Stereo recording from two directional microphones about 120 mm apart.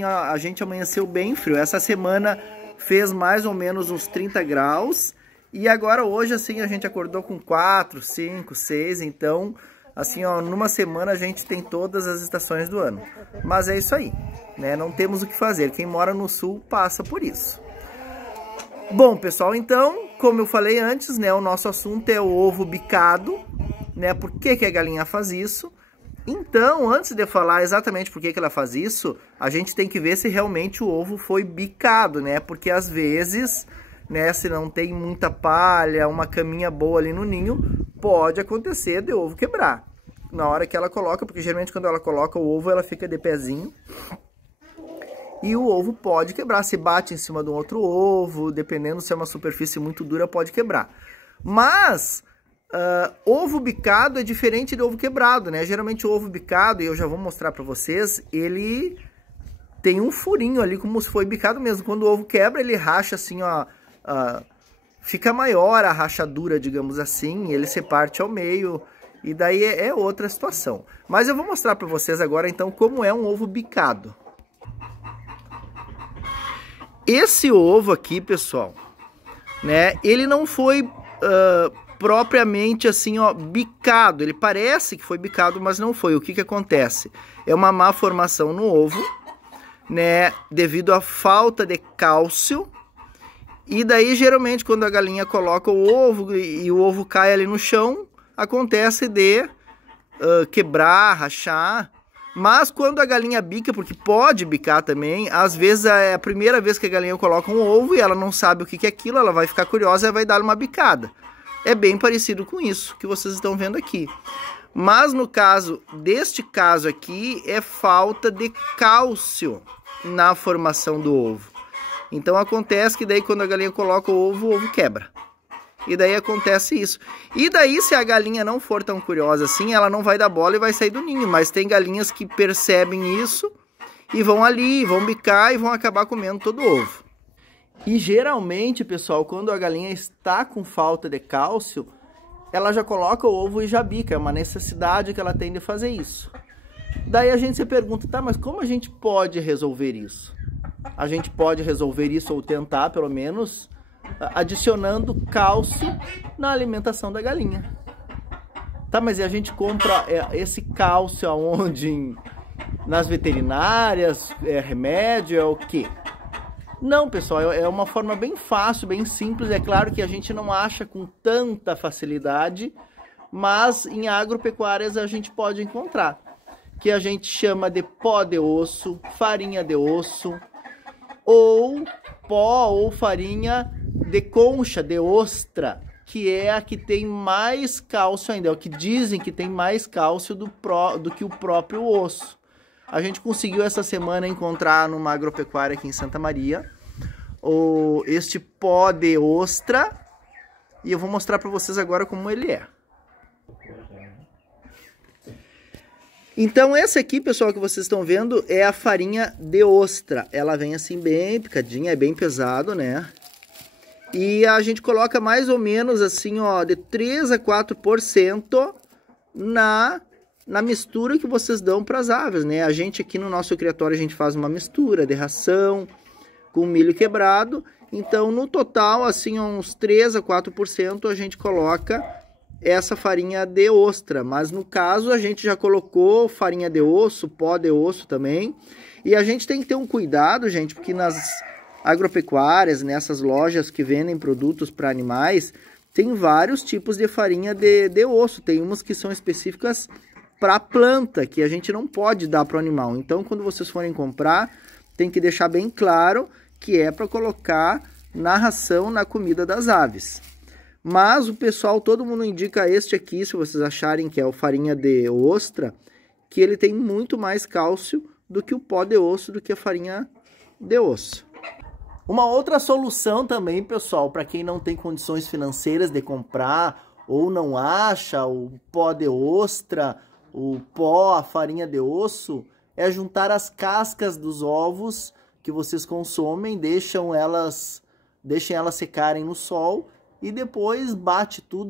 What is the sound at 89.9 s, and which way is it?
Speech, 10° right (ahead or behind).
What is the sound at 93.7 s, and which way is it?
Speech, 10° right (ahead or behind).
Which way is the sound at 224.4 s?
10° right (ahead or behind).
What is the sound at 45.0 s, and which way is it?
Speech, 20° right (ahead or behind).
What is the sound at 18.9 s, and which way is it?
Speech, 20° right (ahead or behind).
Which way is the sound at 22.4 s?
20° right (ahead or behind).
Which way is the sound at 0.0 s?
10° right (ahead or behind).